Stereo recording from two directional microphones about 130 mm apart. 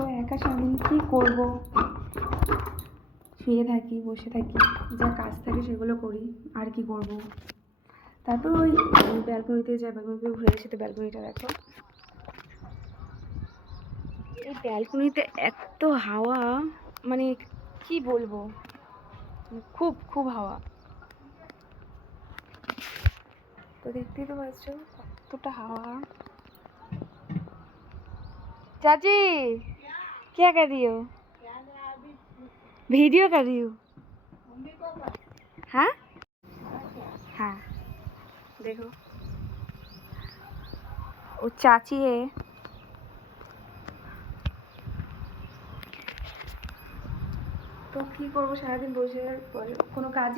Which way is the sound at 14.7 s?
50° right (ahead or behind).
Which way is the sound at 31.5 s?
65° left (ahead or behind).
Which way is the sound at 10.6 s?
90° right.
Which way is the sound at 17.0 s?
50° right (ahead or behind).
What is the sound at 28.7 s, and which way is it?
A child's voice, 40° right (ahead or behind).